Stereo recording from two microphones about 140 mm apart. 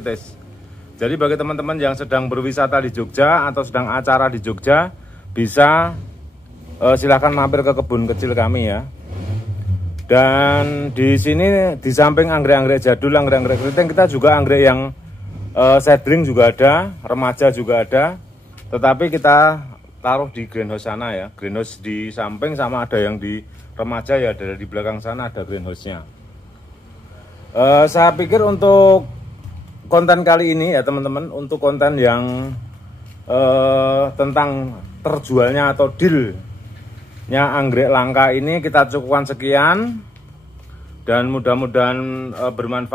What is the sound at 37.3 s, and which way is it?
Speech, 15° left (ahead or behind).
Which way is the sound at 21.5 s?
5° left (ahead or behind).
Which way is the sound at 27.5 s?
20° left (ahead or behind).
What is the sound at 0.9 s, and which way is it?
A man's voice, 5° left (ahead or behind).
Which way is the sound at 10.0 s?
20° left (ahead or behind).